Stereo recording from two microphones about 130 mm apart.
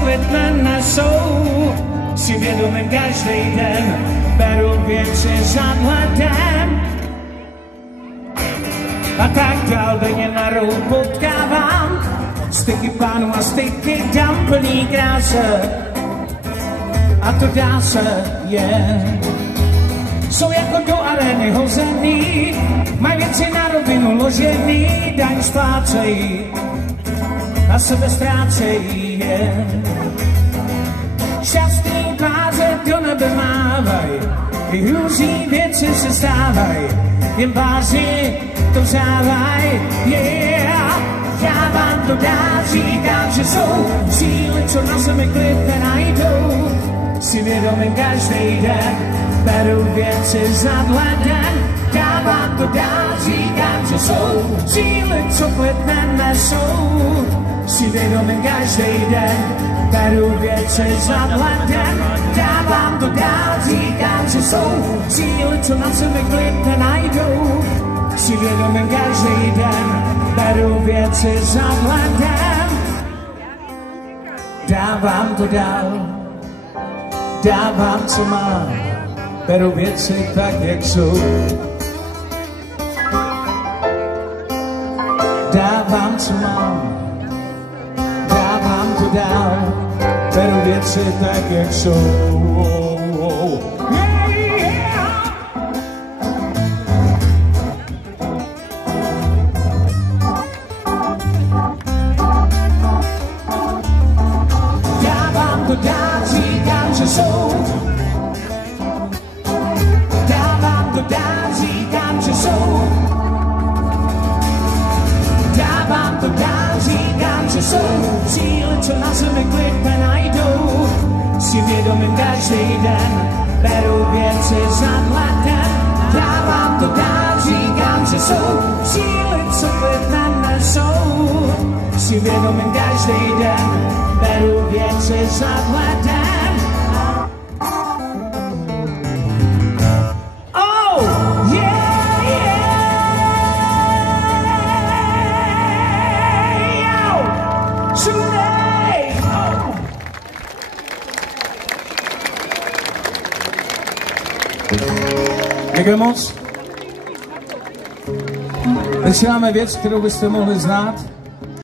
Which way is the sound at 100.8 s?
20° right (ahead or behind).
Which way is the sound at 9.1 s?
15° right (ahead or behind).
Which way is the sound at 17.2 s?
20° right (ahead or behind).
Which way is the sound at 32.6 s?
25° right (ahead or behind).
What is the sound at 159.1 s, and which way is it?
Speech, 25° right (ahead or behind).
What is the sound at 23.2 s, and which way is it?
Music, 20° right (ahead or behind).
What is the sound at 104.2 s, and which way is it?
Music, 25° right (ahead or behind).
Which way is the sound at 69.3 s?
25° right (ahead or behind).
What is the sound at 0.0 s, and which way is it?
Music, 15° right (ahead or behind).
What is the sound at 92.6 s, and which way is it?
Music, 20° right (ahead or behind).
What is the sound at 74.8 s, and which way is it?
Speech, 25° right (ahead or behind).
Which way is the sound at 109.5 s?
25° right (ahead or behind).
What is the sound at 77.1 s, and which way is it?
Music, 20° right (ahead or behind).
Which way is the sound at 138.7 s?
20° right (ahead or behind).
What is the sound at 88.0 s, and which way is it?
Music, 25° right (ahead or behind).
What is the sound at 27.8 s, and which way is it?
Music, 20° right (ahead or behind).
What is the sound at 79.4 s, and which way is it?
Speech, 25° right (ahead or behind).